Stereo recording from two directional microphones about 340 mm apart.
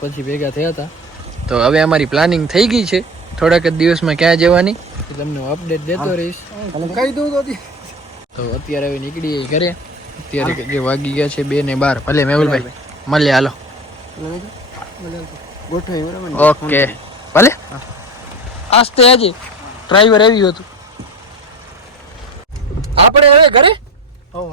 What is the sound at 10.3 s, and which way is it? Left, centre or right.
Speech, centre.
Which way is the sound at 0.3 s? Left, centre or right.
Left.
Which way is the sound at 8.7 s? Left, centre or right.
Left.